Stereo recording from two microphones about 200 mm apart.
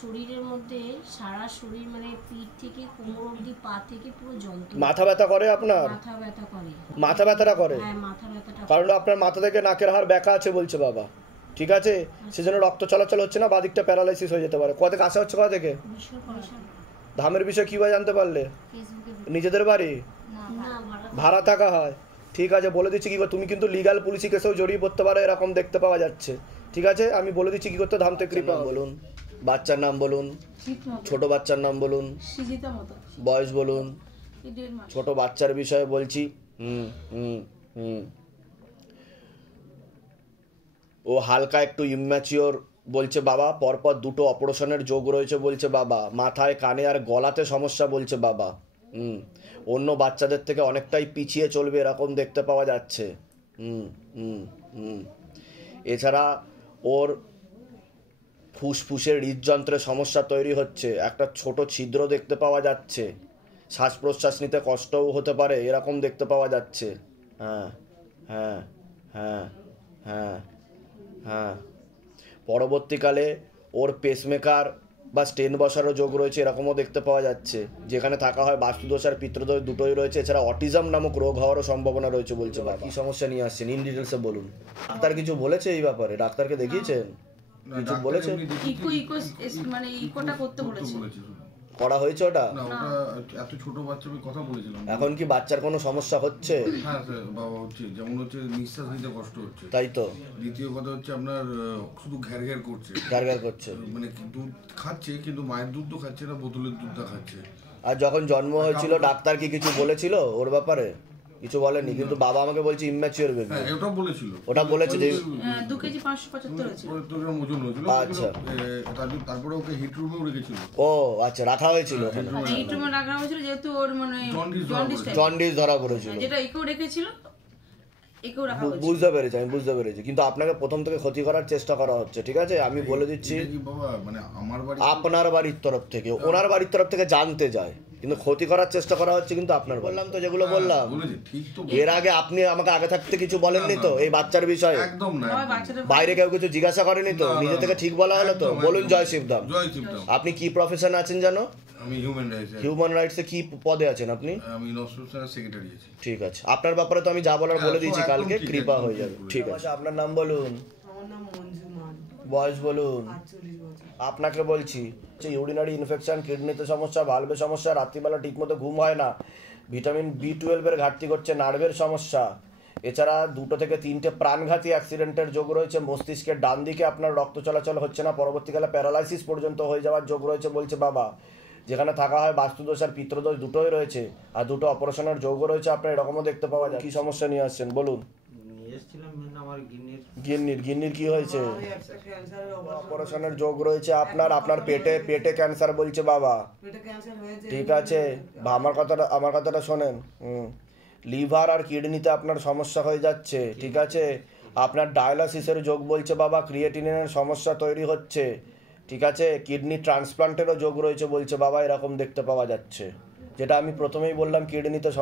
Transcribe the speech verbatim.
শরীরের মধ্যে সারা শরীর মানে পিঠ থেকে কোমর অবধি পা থেকে পুরো যন্ত্রণা। মাথা ব্যথা করে আপনার? মাথা ব্যথা করে। মাথা ব্যথাটা করে? হ্যাঁ মাথা ব্যথাটা। কারণ আপনার মাথা থেকে নাকের হাড় ব্যাকা আছে বলছে বাবা, ঠিক আছে, সেজন্য রক্ত চলাচল হচ্ছে না, বাদিকটা প্যারালাইসিস হয়ে যেতে পারে। কোথা থেকে আসা হচ্ছে? কোথা থেকে? ধামের বিষয় কিভাবে জানতে পারলে? নিজেদের বাড়ি? ভাড়া থাকা হয়, ঠিক আছে, বলে দিচ্ছি কি করে। তুমি কিন্তু লিগাল পুলিশি কেসেও জড়িয়ে পড়তে পারো, এরকম দেখতে পাওয়া যাচ্ছে, ঠিক আছে। আমি বলে দিচ্ছি কি করতে। ধাম থেকে কৃপা বলুন, বাচ্চার নাম বলুন, ছোট বাচ্চার নাম বলুন, বয়স বলুন। ছোট বাচ্চার বিষয়ে বলছি। হুম হুম হুম ও হালকা একটু ইম্যাচিওর বলছে বাবা, পরপর দুটো অপারেশনের যোগ রয়েছে বলছে বাবা, মাথায় কানে আর গলাতে সমস্যা বলছে বাবা। হুম অন্য বাচ্চাদের থেকে অনেকটাই পিছিয়ে চলবে এরকম দেখতে পাওয়া যাচ্ছে। হুম হুম হুম এছাড়া ওর ফুসফুসের হৃদযন্ত্রের সমস্যা তৈরি হচ্ছে, একটা ছোট ছিদ্র দেখতে পাওয়া যাচ্ছে, শ্বাস প্রশ্বাস নিতে কষ্টও হতে পারে এরকম দেখতে পাওয়া যাচ্ছে। হ্যাঁ হ্যাঁ হ্যাঁ হ্যাঁ হ্যাঁ পরবর্তীকালে ওর পেসমেকার বা স্টেন বসারও যোগ রয়েছে এরকমও দেখতে পাওয়া যাচ্ছে, যেখানে থাকা হয় বাস্তুদোষ আর পিতৃদোষ দুটোই রয়েছে। এছাড়া অটিজম নামক রোগ হওয়ারও সম্ভাবনা রয়েছে বলছে। বা কি সমস্যা নিয়ে আসছেন ইন ডিটেলসে বলুন। ডাক্তার কিছু বলেছে এই ব্যাপারে? ডাক্তারকে দেখিয়েছেন? কিছু বলেছে? ইকো ইকো মানে ইকোটা করতে বলেছে। করা হয়েছে ওটা? না ওটা এত ছোট বাচ্চা আমি কথা বলেছিলাম। এখন কি বাচ্চার কোনো সমস্যা হচ্ছে? হ্যাঁ স্যার বাবা হচ্ছে, যেমন হচ্ছে নিঃশ্বাস নিতে কষ্ট হচ্ছে। তাই তো। দ্বিতীয় কথা হচ্ছে আপনার শুধু ঘ্যার ঘ্যার করছে। ঘ্যার ঘ্যার করছে মানে দুধ খাচ্ছে কিন্তু মায়ের দুধ তো খাচ্ছে না, বোতলের দুধটা খাচ্ছে। আর যখন জন্ম হয়েছিল ডাক্তার কি কিছু বলেছিল ওর ব্যাপারে? কিছু বলেনি, কিন্তু বাবা আমাকে বলছে ইম্যাচিওর বেবি। হ্যাঁ ওটা বলেছিল। ওটা বলেছে যে দুই কেজি পাঁচশো পঁচাত্তর হয়েছিল ওজন হয়েছিল। আচ্ছা তারপরে ওকে হিট রুমেও রেখেছিল। ও আচ্ছা রাখা হয়েছিল ওখানে। হিট রুমে রাখা হয়েছিল যেহেতু ওর মানে জন্ডিস ধরা পড়েছিল, যেটা ইকো রেখেছিল ইকো রাখা হয়েছিল। বুঝতে পেরেছি আমি, বুঝতে পেরেছি, কিন্তু আপনাকে প্রথম থেকে ক্ষতি করার চেষ্টা করা হচ্ছে, ঠিক আছে। আমি বলে দিচ্ছি বাবা মানে আমার বাড়ি আপনার বাড়ির তরফ থেকে, ওনার বাড়ির তরফ থেকে জানতে যায়, কিন্তু ক্ষতি করার চেষ্টা করা হচ্ছে। কিন্তু আপনার বললাম তো যেগুলো বললাম এর আগে, আপনি আমাকে আগে থাকতে কিছু বলেননি তো এই বাচ্চার বিষয়ে? একদম না, বাইরে কেউ কিছু জিজ্ঞাসা করেনি তো? নিজে থেকে ঠিক বলা হলো তো? বলুন জয় শিবধাম। আপনি কি প্রফেশন আছেন জানো? আমি হিউম্যান রাইটস। হিউম্যান রাইটসে কি পদে আছেন আপনি? আমি নসরুল সেক্রেটারি আছি। ঠিক আছে, আপনার ব্যাপারে তো আমি যা বলার বলে দিয়েছি, কালকে কৃপা হয়ে যাবে। ঠিক আছে, আপনার নাম বলুন। আমার নাম মঞ্জু মান। বয়স বলুন। আটচল্লিশ বছর। আপনাকে বলছি যে ইউরিনারি ইনফেকশন, কিডনিতে সমস্যা, ভালভে সমস্যা, রাত্রিবেলা ঠিকমতো ঘুম হয় না, ভিটামিন বি টুয়েলভ এর ঘাটতি করছে, নার্ভের সমস্যা, এছাড়া দুটো থেকে তিনটে প্রাণঘাতী অ্যাক্সিডেন্টের যোগ রয়েছে, মস্তিষ্কের ডান দিকে আপনার রক্ত চলাচল হচ্ছে না, পরবর্তীকালে প্যারালাইসিস পর্যন্ত হয়ে যাওয়ার যোগ রয়েছে বলছে বাবা, যেখানে থাকা হয় বাস্তুদোষ আর পিতৃদোষ দুটোই রয়েছে, আর দুটো অপারেশনের যোগও রয়েছে আপনার, এরকমও দেখতে পাওয়া যায়। কি সমস্যা নিয়ে আসছেন বলুন? গিন্নির গিন্নির কি হয়েছে? অপারেশনের যোগ রয়েছে আপনার, আপনার পেটে পেটে ক্যান্সার বলছে বাবা, ঠিক আছে। আমার কথাটা আমার কথাটা শোনেন। হুম লিভার আর কিডনিতে আপনার সমস্যা হয়ে যাচ্ছে, ঠিক আছে। আপনার ডায়ালাসিসের যোগ বলছে বাবা, ক্রিয়েটিনিনের সমস্যা তৈরি হচ্ছে, ঠিক আছে। কিডনি ট্রান্সপ্লান্টেরও যোগ রয়েছে বলছে বাবা, এরকম দেখতে পাওয়া যাচ্ছে, যেটা আমি প্রথমেই বললাম কিডনিতে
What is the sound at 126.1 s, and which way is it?
A woman's voice, 10° right (ahead or behind).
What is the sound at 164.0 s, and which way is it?
A man's voice, 35° left (ahead or behind).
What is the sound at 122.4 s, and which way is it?
A woman's voice, 10° right (ahead or behind).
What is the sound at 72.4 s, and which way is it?
Speech, 40° right (ahead or behind).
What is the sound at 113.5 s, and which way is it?
A man's voice, 15° right (ahead or behind).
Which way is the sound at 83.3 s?
55° right (ahead or behind).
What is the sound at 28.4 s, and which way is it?
Speech, 45° right (ahead or behind).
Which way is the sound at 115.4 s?
10° right (ahead or behind).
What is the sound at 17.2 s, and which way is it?
A man's voice, 40° left (ahead or behind).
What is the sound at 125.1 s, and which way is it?
A man's voice, 40° right (ahead or behind).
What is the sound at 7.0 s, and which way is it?
A man's voice, 40° left (ahead or behind).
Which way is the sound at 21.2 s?
35° left (ahead or behind).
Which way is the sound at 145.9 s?
40° right (ahead or behind).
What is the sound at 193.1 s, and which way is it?
A man's voice, 35° left (ahead or behind).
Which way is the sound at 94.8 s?
40° right (ahead or behind).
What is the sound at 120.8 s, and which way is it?
A man's voice, 40° right (ahead or behind).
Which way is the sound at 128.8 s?
35° right (ahead or behind).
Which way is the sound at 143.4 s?
50° right (ahead or behind).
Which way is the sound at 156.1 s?
50° right (ahead or behind).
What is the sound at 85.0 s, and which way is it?
Speech, 40° right (ahead or behind).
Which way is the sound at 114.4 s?
45° right (ahead or behind).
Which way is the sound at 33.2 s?
40° right (ahead or behind).